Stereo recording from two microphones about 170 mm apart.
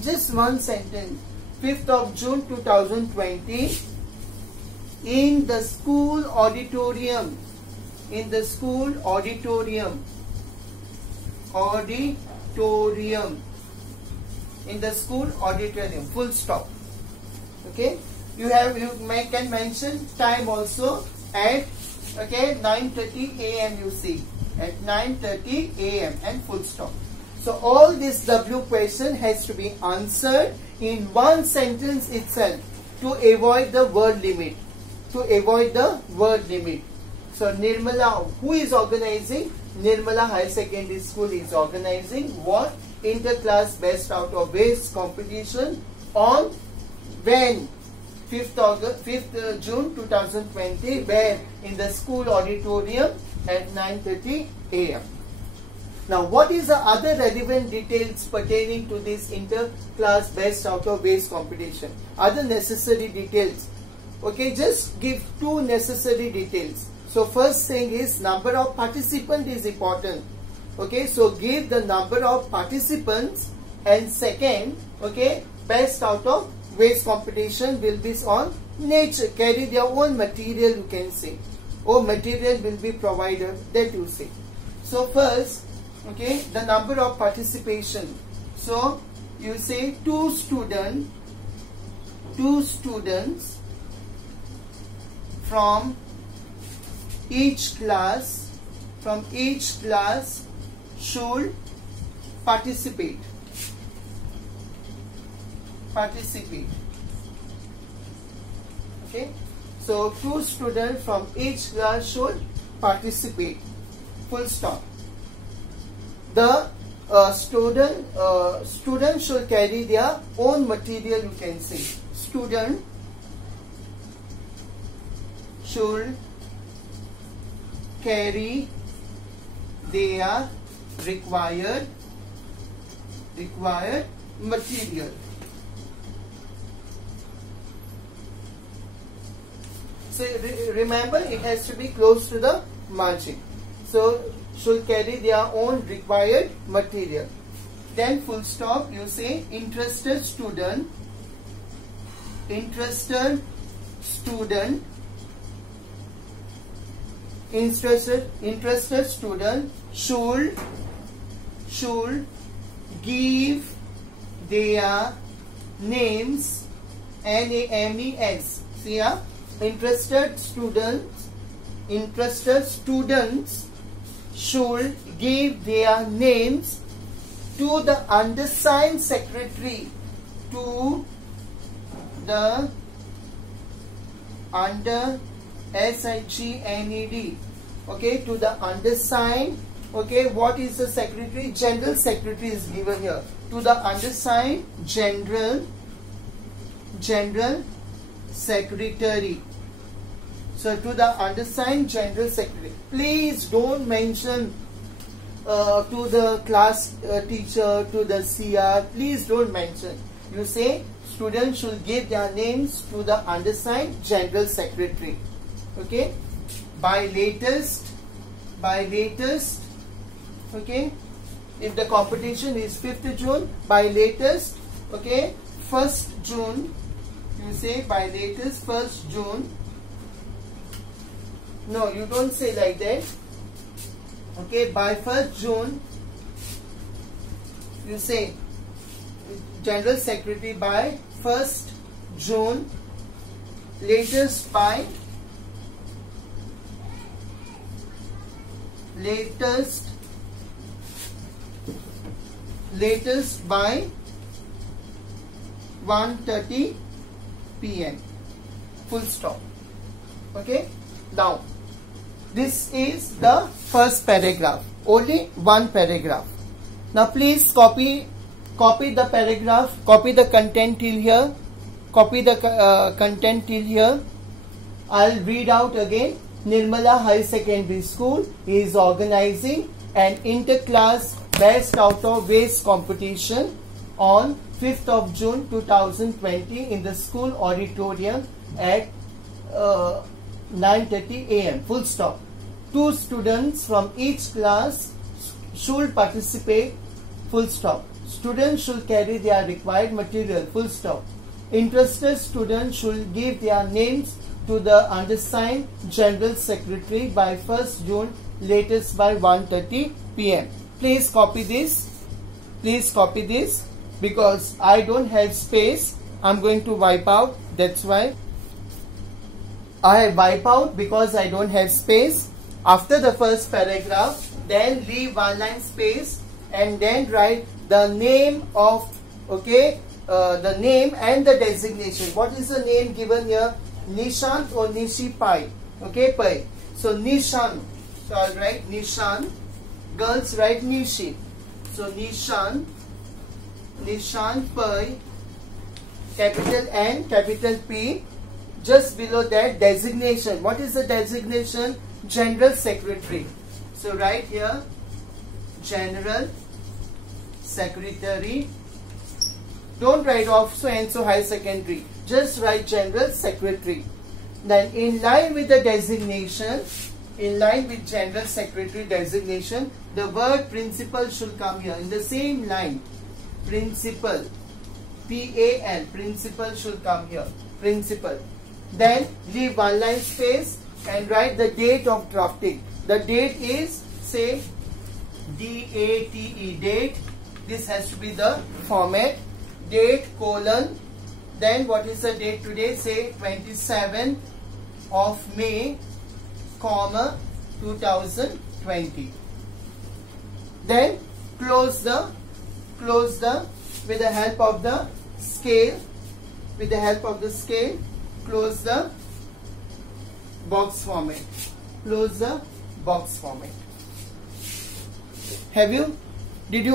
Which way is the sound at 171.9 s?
Centre (ahead or behind).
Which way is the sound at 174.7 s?
5° right (ahead or behind).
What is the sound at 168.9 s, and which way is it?
Female singing, centre (ahead or behind).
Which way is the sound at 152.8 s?
5° right (ahead or behind).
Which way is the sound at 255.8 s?
5° right (ahead or behind).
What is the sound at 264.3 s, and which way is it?
Speech, 25° right (ahead or behind).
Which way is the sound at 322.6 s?
5° right (ahead or behind).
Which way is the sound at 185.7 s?
10° right (ahead or behind).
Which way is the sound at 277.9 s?
30° right (ahead or behind).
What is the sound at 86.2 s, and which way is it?
Speech, 10° right (ahead or behind).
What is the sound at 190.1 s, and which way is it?
Speech, 5° right (ahead or behind).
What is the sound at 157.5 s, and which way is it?
Speech, 15° right (ahead or behind).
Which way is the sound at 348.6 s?
10° right (ahead or behind).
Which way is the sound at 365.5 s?
Centre (ahead or behind).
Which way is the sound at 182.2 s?
10° right (ahead or behind).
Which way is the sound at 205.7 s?
15° right (ahead or behind).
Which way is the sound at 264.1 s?
10° right (ahead or behind).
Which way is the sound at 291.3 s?
30° right (ahead or behind).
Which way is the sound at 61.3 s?
15° right (ahead or behind).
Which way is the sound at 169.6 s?
10° right (ahead or behind).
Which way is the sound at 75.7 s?
10° right (ahead or behind).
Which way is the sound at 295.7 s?
30° right (ahead or behind).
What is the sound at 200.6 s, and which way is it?
Speech, centre (ahead or behind).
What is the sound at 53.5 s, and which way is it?
A woman's voice, 10° right (ahead or behind).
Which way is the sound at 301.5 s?
30° right (ahead or behind).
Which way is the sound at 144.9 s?
10° right (ahead or behind).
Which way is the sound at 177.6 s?
10° right (ahead or behind).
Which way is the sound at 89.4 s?
10° right (ahead or behind).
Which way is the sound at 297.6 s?
30° right (ahead or behind).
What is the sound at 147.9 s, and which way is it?
Speech, 10° right (ahead or behind).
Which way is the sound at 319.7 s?
20° right (ahead or behind).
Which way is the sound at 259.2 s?
10° right (ahead or behind).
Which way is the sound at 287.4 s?
30° right (ahead or behind).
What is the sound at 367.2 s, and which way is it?
A woman's voice, 5° right (ahead or behind).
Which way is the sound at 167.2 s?
10° left (ahead or behind).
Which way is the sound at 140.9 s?
10° right (ahead or behind).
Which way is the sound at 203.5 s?
20° right (ahead or behind).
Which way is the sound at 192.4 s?
Centre (ahead or behind).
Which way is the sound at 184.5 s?
10° right (ahead or behind).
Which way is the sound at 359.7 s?
5° right (ahead or behind).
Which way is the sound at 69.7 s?
15° right (ahead or behind).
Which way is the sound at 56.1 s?
15° right (ahead or behind).